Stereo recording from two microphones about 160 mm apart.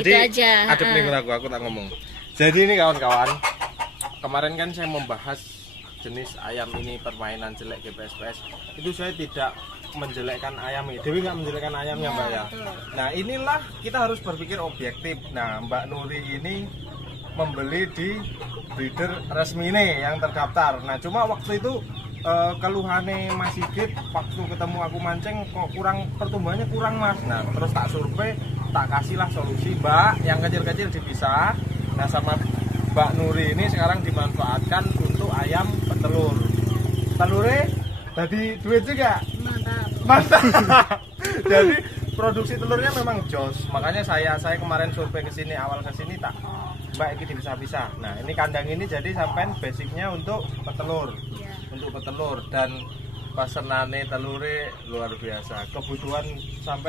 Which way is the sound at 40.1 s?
10° right (ahead or behind).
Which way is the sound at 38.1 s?
10° right (ahead or behind).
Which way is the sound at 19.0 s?
15° right (ahead or behind).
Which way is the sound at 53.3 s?
15° right (ahead or behind).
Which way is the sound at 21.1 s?
15° right (ahead or behind).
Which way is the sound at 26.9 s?
15° right (ahead or behind).